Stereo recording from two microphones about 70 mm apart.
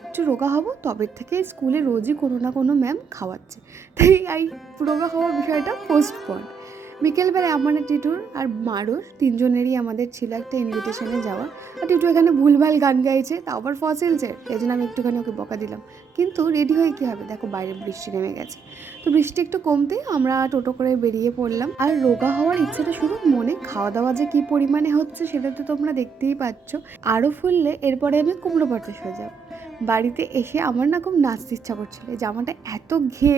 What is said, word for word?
একটু রোগা হব, তবে থেকে স্কুলে রোজই কোনো না কোনো ম্যাম খাওয়াচ্ছে, তাই এই রোগা হওয়ার বিষয়টা পোস্টপন। বিকেলবেলায় আমার টিটুর আর মারুর তিনজনেরই আমাদের ছিল একটা ইনভিটেশনে যাওয়া। আর টিটু এখানে ভুলভাল গান গাইছে, তা আবার ফসিলছে, এই জন্য আমি একটুখানি ওকে বকা দিলাম। কিন্তু রেডি হয়ে কী হবে, দেখো বাইরে বৃষ্টি নেমে গেছে। তো বৃষ্টি একটু কমতেই আমরা টোটো করে বেরিয়ে পড়লাম। আর রোগা হওয়ার ইচ্ছেটা শুধু মনে, খাওয়া দাওয়া যে কী পরিমাণে হচ্ছে সেটা তো তোমরা দেখতেই পাচ্ছ। আরও ফুললে এরপরে আমি কুমড়ো পটাশ হয়ে যাব। বাড়িতে এসে আমার না খুব নাচতে ইচ্ছা করছিল, জামাটা এত ঘে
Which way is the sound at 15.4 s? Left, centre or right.
Right.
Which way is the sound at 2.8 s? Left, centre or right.
Right.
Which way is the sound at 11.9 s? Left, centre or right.
Right.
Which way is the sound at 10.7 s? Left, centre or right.
Centre.